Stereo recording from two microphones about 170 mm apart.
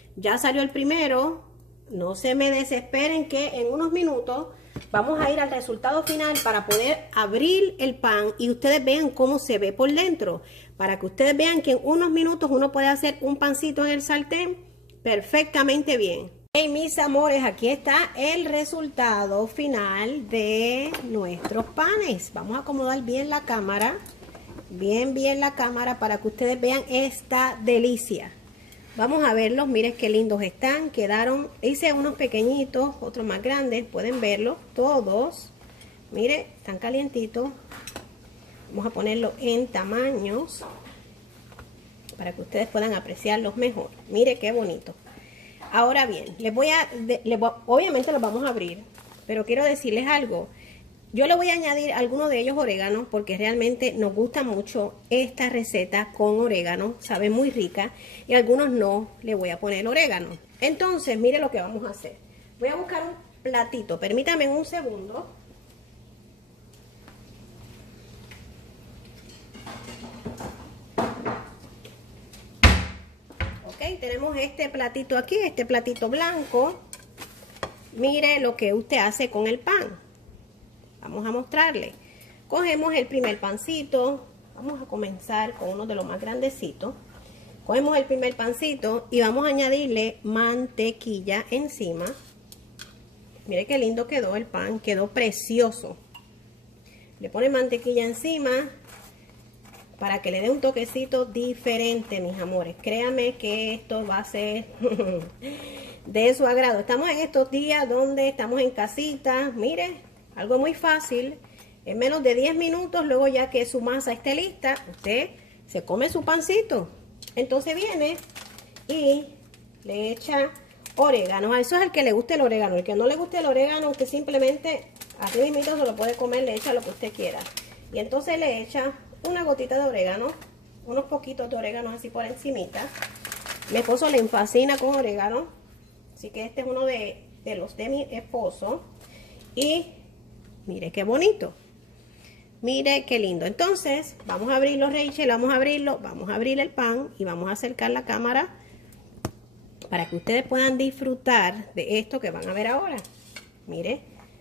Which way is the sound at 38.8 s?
60° left (ahead or behind).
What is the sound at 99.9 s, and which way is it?
A woman's voice, 60° left (ahead or behind).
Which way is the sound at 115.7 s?
30° left (ahead or behind).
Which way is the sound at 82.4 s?
60° left (ahead or behind).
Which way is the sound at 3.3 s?
30° left (ahead or behind).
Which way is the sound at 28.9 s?
55° left (ahead or behind).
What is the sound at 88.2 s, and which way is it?
A woman's voice, 55° left (ahead or behind).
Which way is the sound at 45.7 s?
40° left (ahead or behind).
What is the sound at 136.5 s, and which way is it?
A woman's voice, 55° left (ahead or behind).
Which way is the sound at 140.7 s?
45° left (ahead or behind).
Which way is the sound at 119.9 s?
60° left (ahead or behind).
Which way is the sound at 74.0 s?
65° left (ahead or behind).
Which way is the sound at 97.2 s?
60° left (ahead or behind).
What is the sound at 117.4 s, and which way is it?
A woman's voice, 60° left (ahead or behind).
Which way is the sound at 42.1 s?
60° left (ahead or behind).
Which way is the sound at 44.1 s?
60° left (ahead or behind).